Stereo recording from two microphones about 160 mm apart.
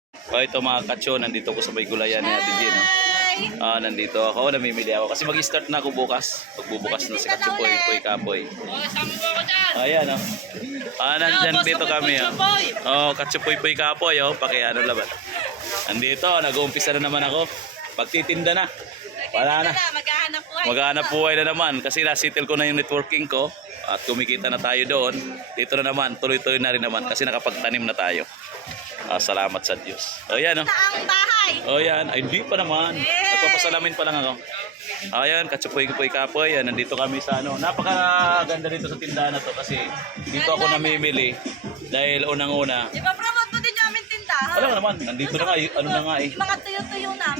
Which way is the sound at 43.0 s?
30° left (ahead or behind).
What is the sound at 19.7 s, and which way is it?
Speech, 55° left (ahead or behind).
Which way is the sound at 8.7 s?
55° left (ahead or behind).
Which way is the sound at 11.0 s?
10° right (ahead or behind).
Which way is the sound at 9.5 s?
40° left (ahead or behind).